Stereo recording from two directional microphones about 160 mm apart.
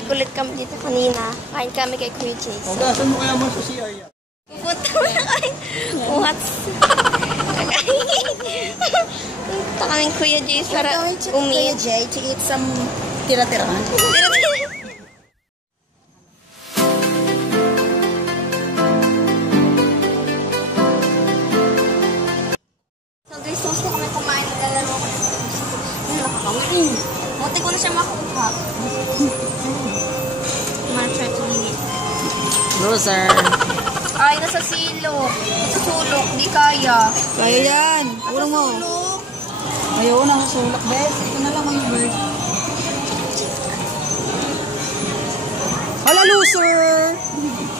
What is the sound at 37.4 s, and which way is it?
Speech, 50° right (ahead or behind).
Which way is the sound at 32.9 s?
Centre (ahead or behind).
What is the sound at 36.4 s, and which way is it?
Speech, 5° right (ahead or behind).